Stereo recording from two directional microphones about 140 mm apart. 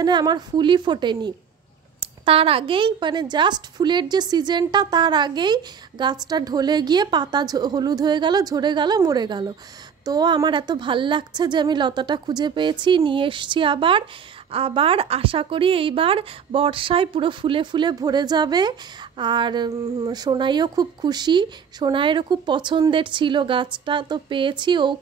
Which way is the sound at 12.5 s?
35° right (ahead or behind).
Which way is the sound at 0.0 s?
30° right (ahead or behind).